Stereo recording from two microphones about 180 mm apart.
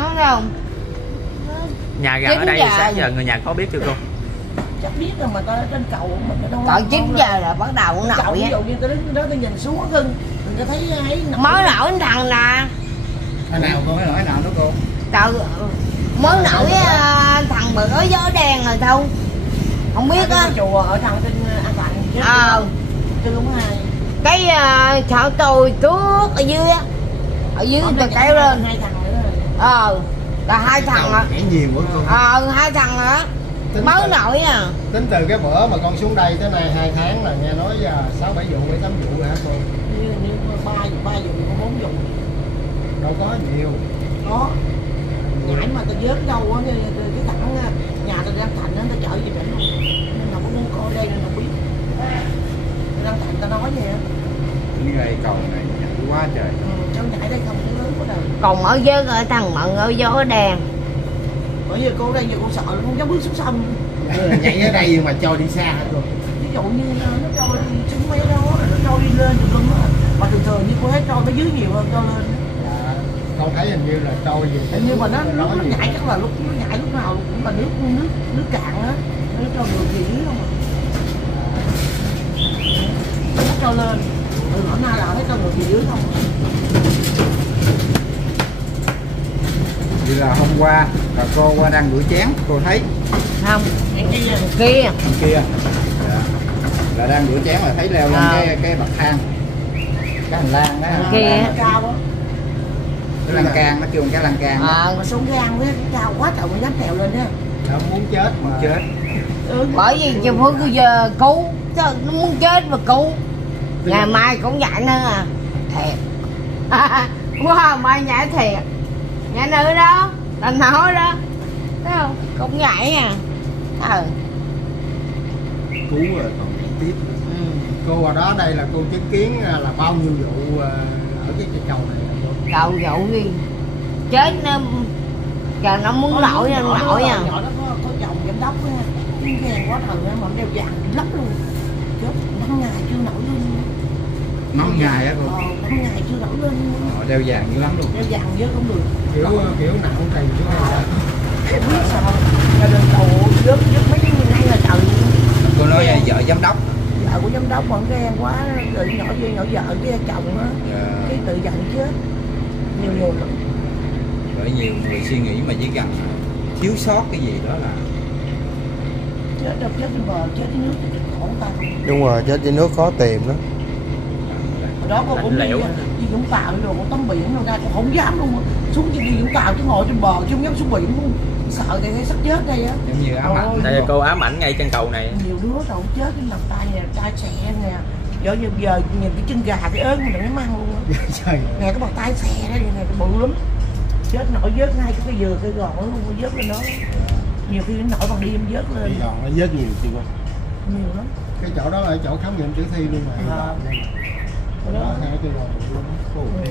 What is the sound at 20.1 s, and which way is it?
A child's voice, 15° right (ahead or behind).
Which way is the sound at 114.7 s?
15° right (ahead or behind).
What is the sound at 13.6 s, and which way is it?
Speech, 65° left (ahead or behind).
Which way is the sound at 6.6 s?
20° right (ahead or behind).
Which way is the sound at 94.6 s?
5° left (ahead or behind).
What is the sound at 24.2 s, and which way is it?
Speech, 10° right (ahead or behind).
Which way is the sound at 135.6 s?
10° right (ahead or behind).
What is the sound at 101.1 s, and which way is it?
A woman's voice, 10° left (ahead or behind).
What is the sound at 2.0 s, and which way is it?
A man's voice, 15° left (ahead or behind).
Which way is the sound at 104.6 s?
25° right (ahead or behind).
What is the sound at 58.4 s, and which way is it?
A woman's voice, 15° right (ahead or behind).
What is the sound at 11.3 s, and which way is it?
A child's voice, 10° right (ahead or behind).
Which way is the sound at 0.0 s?
15° right (ahead or behind).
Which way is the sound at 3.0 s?
15° left (ahead or behind).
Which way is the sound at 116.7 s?
20° right (ahead or behind).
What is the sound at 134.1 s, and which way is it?
A woman's voice, 5° right (ahead or behind).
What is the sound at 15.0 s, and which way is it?
A woman's voice, 10° right (ahead or behind).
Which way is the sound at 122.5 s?
25° right (ahead or behind).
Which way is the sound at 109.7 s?
20° right (ahead or behind).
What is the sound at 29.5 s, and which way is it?
Speech, 20° right (ahead or behind).